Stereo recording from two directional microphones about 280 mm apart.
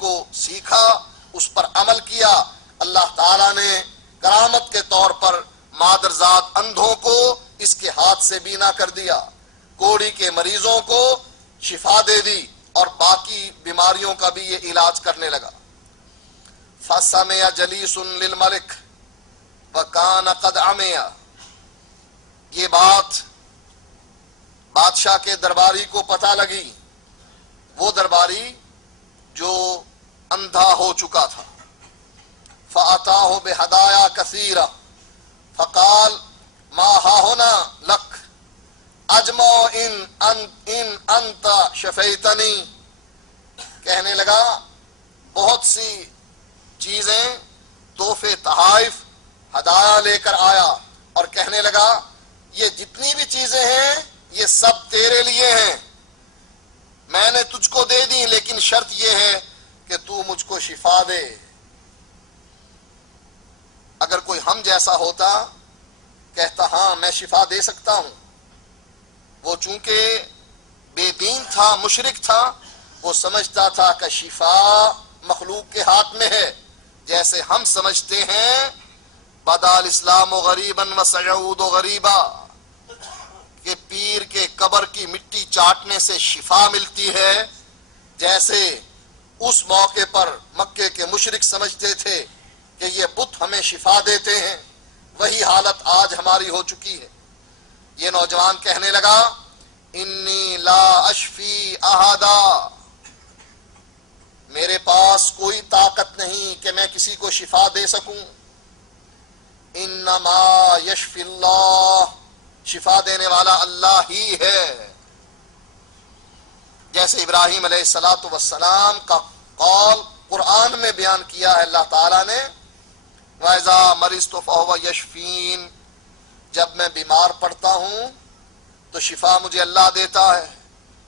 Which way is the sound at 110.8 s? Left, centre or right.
Left.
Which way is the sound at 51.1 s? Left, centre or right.
Left.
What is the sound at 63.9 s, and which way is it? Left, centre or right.
A woman's voice, left.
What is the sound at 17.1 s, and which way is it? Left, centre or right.
A man's voice, left.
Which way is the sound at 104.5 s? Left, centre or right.
Left.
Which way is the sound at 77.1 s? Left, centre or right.
Left.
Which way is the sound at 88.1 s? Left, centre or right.
Left.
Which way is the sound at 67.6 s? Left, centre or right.
Left.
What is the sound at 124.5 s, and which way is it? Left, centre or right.
Speech, left.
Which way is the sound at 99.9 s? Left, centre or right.
Left.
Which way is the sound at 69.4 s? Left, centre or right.
Left.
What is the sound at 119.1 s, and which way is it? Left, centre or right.
A man's voice, left.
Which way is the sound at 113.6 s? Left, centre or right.
Left.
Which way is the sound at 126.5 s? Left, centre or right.
Left.